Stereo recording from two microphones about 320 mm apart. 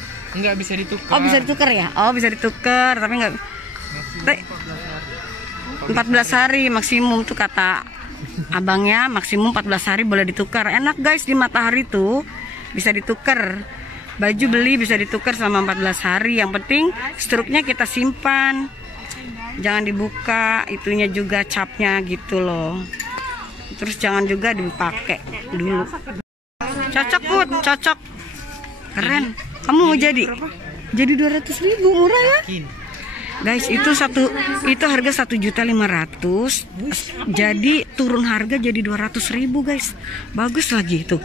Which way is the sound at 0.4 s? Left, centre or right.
Right.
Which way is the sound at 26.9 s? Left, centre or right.
Centre.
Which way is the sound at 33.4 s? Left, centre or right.
Centre.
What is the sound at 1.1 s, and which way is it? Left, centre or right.
Speech, centre.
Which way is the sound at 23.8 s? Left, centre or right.
Centre.